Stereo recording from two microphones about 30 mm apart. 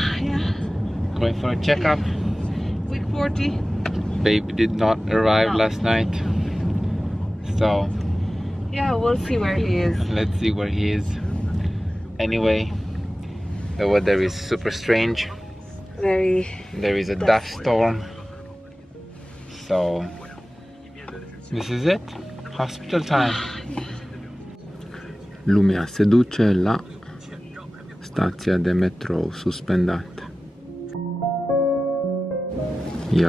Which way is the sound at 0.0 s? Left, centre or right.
Centre.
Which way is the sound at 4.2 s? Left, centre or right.
Centre.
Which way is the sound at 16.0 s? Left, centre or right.
Left.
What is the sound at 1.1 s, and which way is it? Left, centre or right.
Speech, centre.